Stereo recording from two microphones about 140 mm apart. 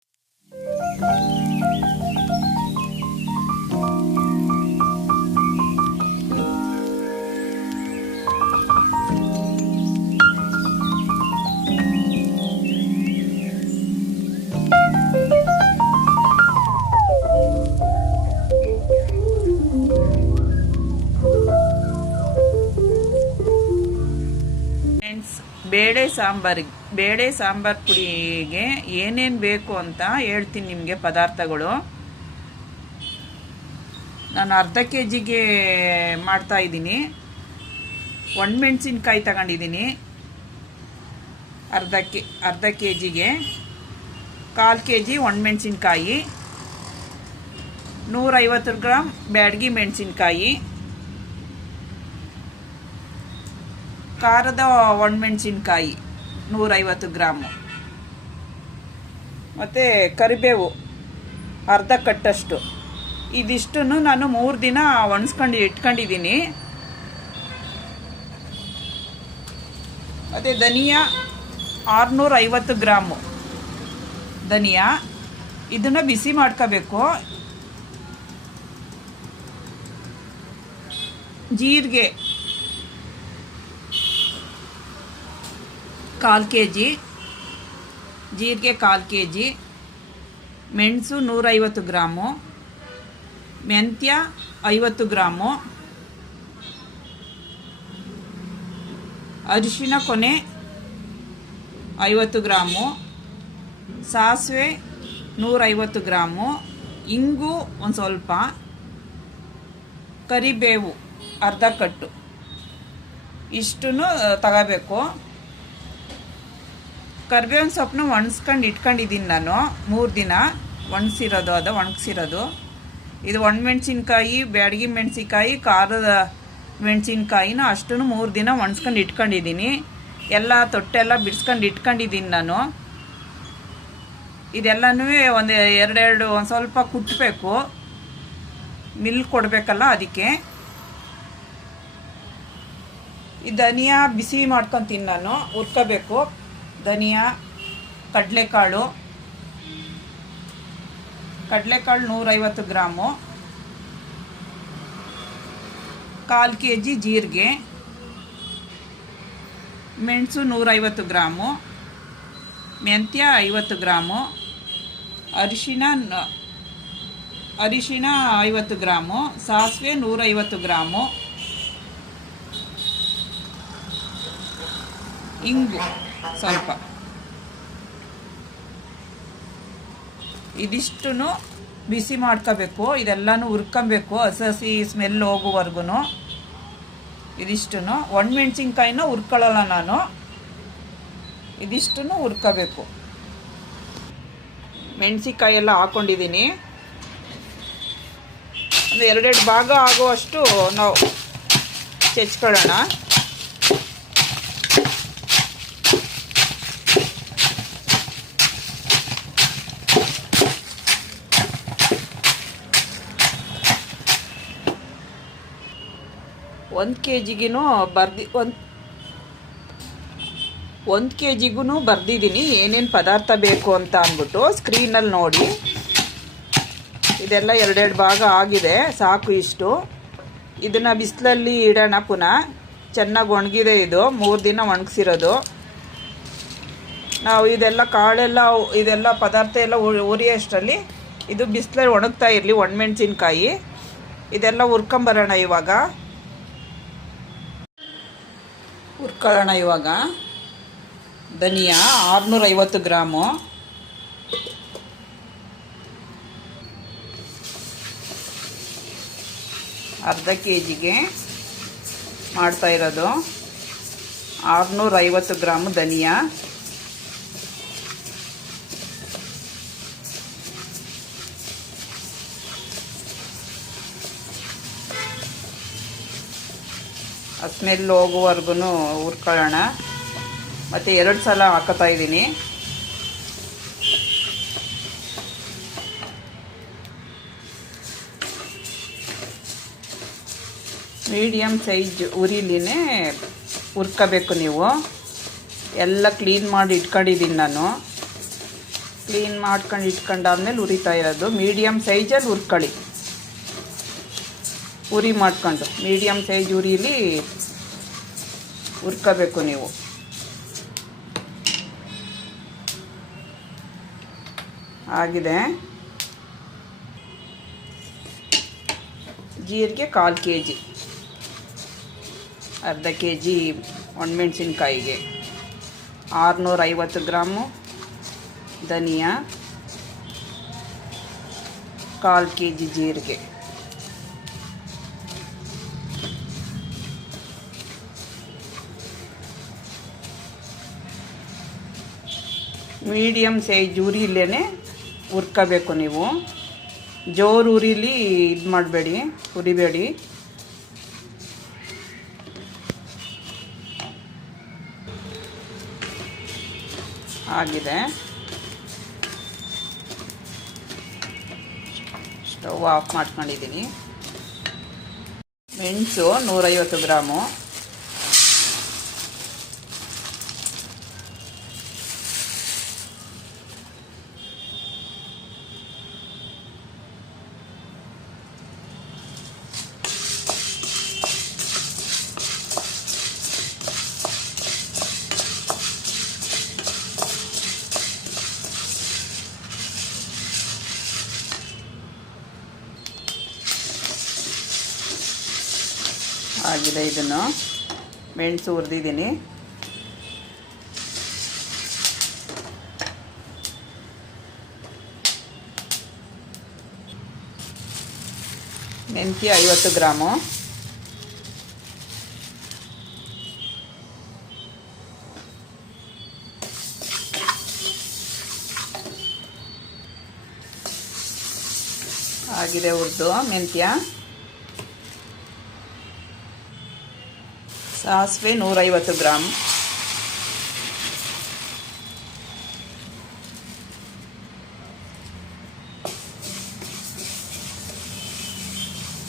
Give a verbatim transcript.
ಬೇಳೆ ಸಾಂಬಾರಿಗೆ ಬೇಳೆ ಸಾಂಬಾರ್ ಪುಡಿಗೆ ಏನೇನು ಬೇಕು ಅಂತ ಹೇಳ್ತೀನಿ ನಿಮಗೆ ಪದಾರ್ಥಗಳು. ನಾನು ಅರ್ಧ ಕೆ ಜಿಗೆ ಮಾಡ್ತಾಯಿದ್ದೀನಿ. ಒಣಮೆಣಸಿನ್ಕಾಯಿ ತಗೊಂಡಿದ್ದೀನಿ ಅರ್ಧ ಕೆ ಅರ್ಧ ಕೆ ಜಿಗೆ. ಕಾಲು ಕೆ ಜಿ ಒಣಮೆಣಸಿನ್ಕಾಯಿ, ನೂರೈವತ್ತು ಗ್ರಾಮ್ ಬ್ಯಾಡಗಿ ಮೆಣಸಿನ್ಕಾಯಿ, ಖಾರದ ಒಣಮೆಣಸಿನ್ಕಾಯಿ ನೂರೈವತ್ತು ಗ್ರಾಮು, ಮತ್ತು ಕರಿಬೇವು ಅರ್ಧ ಕಟ್ಟಷ್ಟು. ಇದಿಷ್ಟನ್ನು ನಾನು ಮೂರು ದಿನ ಒಣಸ್ಕೊಂಡು ಇಟ್ಕೊಂಡಿದ್ದೀನಿ. ಮತ್ತು ಧನಿಯಾ ಆರುನೂರ ಐವತ್ತು ಗ್ರಾಮು ಧನಿಯಾ, ಇದನ್ನು ಬಿಸಿ ಮಾಡ್ಕೋಬೇಕು. ಜೀರಿಗೆ ಕಾಲು ಕೆ ಜಿ, ಜೀರಿಗೆ ಕಾಲು ಕೆ ಜಿ, ಮೆಣಸು ನೂರೈವತ್ತು ಗ್ರಾಮು, ಮೆಂತ್ಯ ಐವತ್ತು ಗ್ರಾಮು, ಅರಿಶಿನ ಕೊನೆ ಐವತ್ತು ಗ್ರಾಮು, ಸಾಸಿವೆ ನೂರೈವತ್ತು ಗ್ರಾಮು, ಇಂಗು ಒಂದು ಸ್ವಲ್ಪ, ಕರಿಬೇವು ಅರ್ಧ ಕಟ್ಟು, ಇಷ್ಟನ್ನು ತಗೋಬೇಕು. ಕರಿಬೇವಿನ ಸೊಪ್ಪನ್ನು ಒಣಸ್ಕೊಂಡು ಇಟ್ಕೊಂಡಿದ್ದೀನಿ ನಾನು ಮೂರು ದಿನ. ಒಣಗಿಸಿರೋದು ಅದು ಒಣಗಿಸಿರೋದು. ಇದು ಒಣಮೆಣಸಿನ್ಕಾಯಿ, ಬ್ಯಾಡಗಿ ಮೆಣಸಿನ್ಕಾಯಿ, ಖಾರದ ಮೆಣಸಿನ್ಕಾಯಿನ ಅಷ್ಟನ್ನು ಮೂರು ದಿನ ಒಣಸ್ಕೊಂಡು ಇಟ್ಕೊಂಡಿದ್ದೀನಿ. ಎಲ್ಲ ತೊಟ್ಟೆಲ್ಲ ಬಿಡಿಸ್ಕೊಂಡು ಇಟ್ಕೊಂಡಿದ್ದೀನಿ ನಾನು. ಇದೆಲ್ಲನೂ ಒಂದು ಎರಡೆರಡು ಒಂದು ಸ್ವಲ್ಪ ಕುಟ್ಟಬೇಕು, ಮಿಲ್ ಕೊಡಬೇಕಲ್ಲ ಅದಕ್ಕೆ. ಈ ಧನಿಯಾ ಬಿಸಿ ಮಾಡ್ಕೊತೀನಿ ನಾನು, ಹುರ್ಕೋಬೇಕು. ಧನಿಯಾ, ಕಡಲೆಕಾಳು ಕಡಲೆಕಾಳು ನೂರೈವತ್ತು ಗ್ರಾಮು, ಕಾಲು ಕೆ ಜಿ ಜೀರಿಗೆ, ಮೆಣಸು ನೂರೈವತ್ತು ಗ್ರಾಮು, ಮೆಂತ್ಯ ಐವತ್ತು ಗ್ರಾಮು, ಅರಿಶಿನ ಅರಿಶಿನ ಐವತ್ತು ಗ್ರಾಮು, ಸಾಸಿವೆ ನೂರೈವತ್ತು ಗ್ರಾಮು, ಇಂಗು ಸ್ವಲ್ಪ. ಇದಿಷ್ಟು ಬಿಸಿ ಮಾಡ್ಕೋಬೇಕು. ಇದೆಲ್ಲನೂ ಹುರ್ಕೊಬೇಕು ಹಸಿ ಹಸಿ ಸ್ಮೆಲ್ ಹೋಗುವವರೆಗೂ. ಇದಿಷ್ಟು ಒಣಮೆಣ್ಸಿನ್ಕಾಯಿನ ಹುರ್ಕೊಳ್ಳಲ್ಲ ನಾನು, ಇದಿಷ್ಟು ಹುರ್ಕೋಬೇಕು. ಮೆಣಸಿನ್ಕಾಯಿ ಎಲ್ಲ ಹಾಕ್ಕೊಂಡಿದ್ದೀನಿ. ಒಂದು ಎರಡೆರಡು ಭಾಗ ಆಗುವಷ್ಟು ನಾವು ಚೆಚ್ಕೊಳ್ಳೋಣ. ಒಂದು ಕೆ ಜಿಗೂ ಬರ್ದಿ ಒಂದು ಒಂದು ಕೆ ಜಿಗೂ ಬರ್ದಿದ್ದೀನಿ ಏನೇನು ಪದಾರ್ಥ ಬೇಕು ಅಂತ ಅಂದ್ಬಿಟ್ಟು. ಸ್ಕ್ರೀನಲ್ಲಿ ನೋಡಿ. ಇದೆಲ್ಲ ಎರಡೆರಡು ಭಾಗ ಆಗಿದೆ, ಸಾಕು ಇಷ್ಟು. ಇದನ್ನು ಬಿಸಿಲಲ್ಲಿ ಇಡೋಣ. ಪುನಃ ಚೆನ್ನಾಗಿ ಒಣಗಿದೆ. ಇದು ಮೂರು ದಿನ ಒಣಗಿಸಿರೋದು. ನಾವು ಇದೆಲ್ಲ ಕಾಳೆಲ್ಲ ಇದೆಲ್ಲ ಪದಾರ್ಥ ಎಲ್ಲ ಉರಿಯೋಷ್ಟರಲ್ಲಿ ಇದು ಬಿಸಿಲಲ್ಲಿ ಒಣಗ್ತಾ ಇರಲಿ. ಒಣಮೆಣಸಿನ್ಕಾಯಿ ಇದೆಲ್ಲ ಹುರ್ಕೊಂಬರೋಣ. ಇವಾಗ ಹುರ್ಕೊಳ್ಳೋಣ. ಇವಾಗ ಧನಿಯಾ ಆರುನೂರೈವತ್ತು ಗ್ರಾಮು, ಅರ್ಧ ಕೆ ಜಿಗೆ ಮಾಡ್ತಾ ಇರೋದು. ಆರುನೂರೈವತ್ತು ಗ್ರಾಮು ಧನಿಯಾ, ಸ್ಮೆಲ್ ಹೋಗುವವರೆಗೂ ಹುರ್ಕೊಳ್ಳೋಣ. ಮತ್ತು ಎರಡು ಸಲ ಹಾಕೋತಾ ಇದ್ದೀನಿ. ಮೀಡಿಯಮ್ ಸೈಜ್ ಉರಿಲಿನೇ ಹುರ್ಕೋಬೇಕು ನೀವು. ಎಲ್ಲ ಕ್ಲೀನ್ ಮಾಡಿ ಇಟ್ಕೊಂಡಿದ್ದೀನಿ ನಾನು. ಕ್ಲೀನ್ ಮಾಡ್ಕೊಂಡು ಇಟ್ಕೊಂಡಾದ್ಮೇಲೆ ಉರಿತಾ ಇರೋದು. ಮೀಡಿಯಮ್ ಸೈಜಲ್ಲಿ ಹುರ್ಕೊಳ್ಳಿ. ಉರಿ ಮಾಡ್ಕೊಂಡು ಮೀಡಿಯಮ್ ಸೈಜ್ ಉರಿಲಿ ಹುರ್ಕೋಬೇಕು ನೀವು. ಆಗಿದೆ. ಜೀರಿಗೆ ಕಾಲು ಕೆ ಜಿ, ಅರ್ಧ ಕೆ ಜಿ ಒಣಮೆಣಸಿನ್ಕಾಯಿಗೆ, ಆರುನೂರೈವತ್ತು ಗ್ರಾಮು ಧನಿಯಾ, ಕಾಲು ಕೆ ಜಿ ಜೀರಿಗೆ, ಮೀಡಿಯಮ್ ಸೈಜ್ ಉರಿಲೇ ಹುರ್ಕೋಬೇಕು ನೀವು. ಜೋರು ಉರಿಲಿ ಇದು ಮಾಡಬೇಡಿ, ಹುರಿಬೇಡಿ. ಆಗಿದೆ. ಸ್ಟವ್ ಆಫ್ ಮಾಡ್ಕೊಂಡಿದ್ದೀನಿ. ಮೆಣಸು ನೂರೈವತ್ತು ಗ್ರಾಮು, ಆಗಿದೆ. ಇದನ್ನು ಮೆಣಸು ಹುರಿದಿದ್ದೀನಿ. ಮೆಂತ್ಯ ಐವತ್ತು ಗ್ರಾಮು, ಆಗಿದೆ ಹುರಿದು ಮೆಂತ್ಯ. ಸಾಸಿವೆ ನೂರೈವತ್ತು ಗ್ರಾಮ್,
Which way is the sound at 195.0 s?
30° left (ahead or behind).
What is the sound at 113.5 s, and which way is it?
Speech, 25° left (ahead or behind).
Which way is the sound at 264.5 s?
20° left (ahead or behind).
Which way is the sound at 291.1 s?
15° left (ahead or behind).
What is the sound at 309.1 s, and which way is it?
Speech, 20° left (ahead or behind).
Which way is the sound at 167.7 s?
40° left (ahead or behind).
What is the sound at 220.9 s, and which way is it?
A woman's voice, 30° left (ahead or behind).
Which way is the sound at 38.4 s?
20° left (ahead or behind).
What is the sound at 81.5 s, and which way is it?
Speech, 25° left (ahead or behind).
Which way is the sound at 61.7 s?
20° left (ahead or behind).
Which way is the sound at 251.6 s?
25° left (ahead or behind).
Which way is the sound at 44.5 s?
20° left (ahead or behind).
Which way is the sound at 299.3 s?
10° left (ahead or behind).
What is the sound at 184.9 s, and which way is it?
A woman's voice, 25° left (ahead or behind).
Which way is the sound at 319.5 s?
20° left (ahead or behind).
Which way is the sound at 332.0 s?
15° left (ahead or behind).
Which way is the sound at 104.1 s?
30° left (ahead or behind).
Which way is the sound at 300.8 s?
10° left (ahead or behind).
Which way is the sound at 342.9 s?
15° left (ahead or behind).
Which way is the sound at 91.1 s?
25° left (ahead or behind).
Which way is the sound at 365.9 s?
25° left (ahead or behind).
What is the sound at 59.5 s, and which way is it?
Speech, 20° left (ahead or behind).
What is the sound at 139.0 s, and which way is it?
A woman's voice, 15° left (ahead or behind).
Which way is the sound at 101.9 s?
30° left (ahead or behind).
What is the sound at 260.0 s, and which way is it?
Speech, 20° left (ahead or behind).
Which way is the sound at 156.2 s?
25° left (ahead or behind).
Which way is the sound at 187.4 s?
30° left (ahead or behind).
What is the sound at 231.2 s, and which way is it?
Speech, 25° left (ahead or behind).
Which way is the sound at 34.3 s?
20° left (ahead or behind).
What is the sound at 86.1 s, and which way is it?
Speech, 25° left (ahead or behind).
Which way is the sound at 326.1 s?
15° left (ahead or behind).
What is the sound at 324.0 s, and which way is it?
A woman's voice, 15° left (ahead or behind).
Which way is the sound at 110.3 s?
30° left (ahead or behind).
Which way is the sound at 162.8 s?
25° left (ahead or behind).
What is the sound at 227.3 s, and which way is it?
A woman's voice, 20° left (ahead or behind).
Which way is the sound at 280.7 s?
20° left (ahead or behind).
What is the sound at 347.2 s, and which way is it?
A woman's voice, 15° left (ahead or behind).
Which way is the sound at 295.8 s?
15° left (ahead or behind).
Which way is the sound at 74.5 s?
25° left (ahead or behind).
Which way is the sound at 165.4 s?
35° left (ahead or behind).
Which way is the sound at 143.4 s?
25° left (ahead or behind).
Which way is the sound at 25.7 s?
10° left (ahead or behind).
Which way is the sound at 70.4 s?
25° left (ahead or behind).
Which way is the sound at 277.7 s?
15° left (ahead or behind).